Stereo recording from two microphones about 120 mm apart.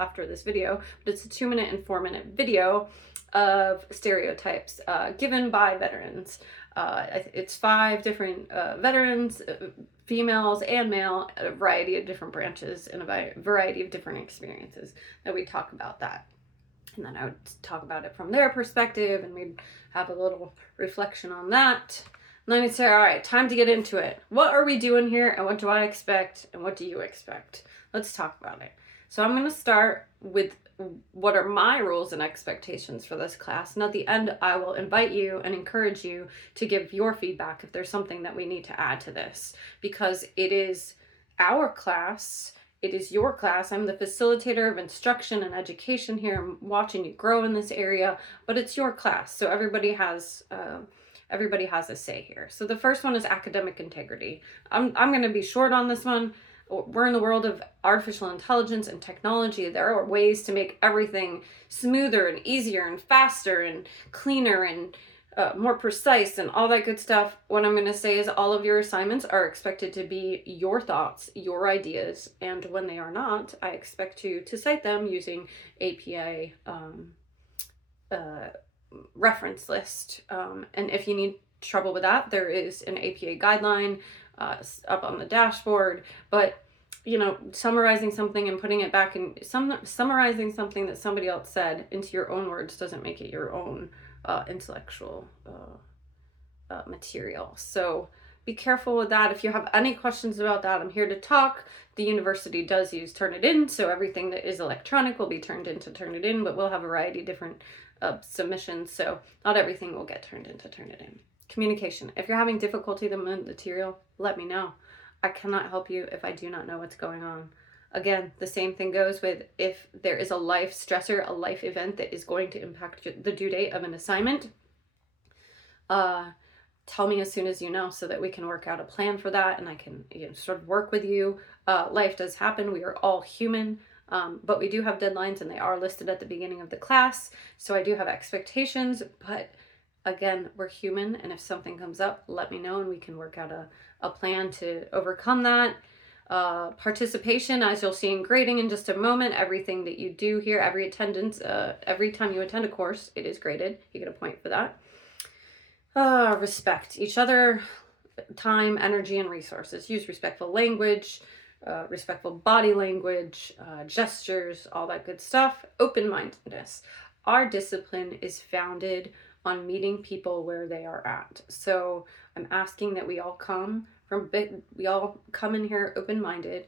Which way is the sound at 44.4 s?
30° left (ahead or behind).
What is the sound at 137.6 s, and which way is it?
Speech, 30° left (ahead or behind).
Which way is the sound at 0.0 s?
25° left (ahead or behind).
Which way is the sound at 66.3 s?
25° left (ahead or behind).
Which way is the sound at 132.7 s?
30° left (ahead or behind).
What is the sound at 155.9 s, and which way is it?
Speech, 25° left (ahead or behind).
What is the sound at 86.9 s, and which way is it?
Speech, 30° left (ahead or behind).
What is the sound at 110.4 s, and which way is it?
Speech, 30° left (ahead or behind).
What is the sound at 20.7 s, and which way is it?
Speech, 30° left (ahead or behind).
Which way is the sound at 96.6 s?
30° left (ahead or behind).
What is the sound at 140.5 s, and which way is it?
Speech, 30° left (ahead or behind).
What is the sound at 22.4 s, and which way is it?
Speech, 25° left (ahead or behind).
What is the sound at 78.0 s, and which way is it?
Speech, 25° left (ahead or behind).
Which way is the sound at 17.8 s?
30° left (ahead or behind).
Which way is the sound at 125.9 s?
25° left (ahead or behind).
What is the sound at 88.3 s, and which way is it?
Speech, 30° left (ahead or behind).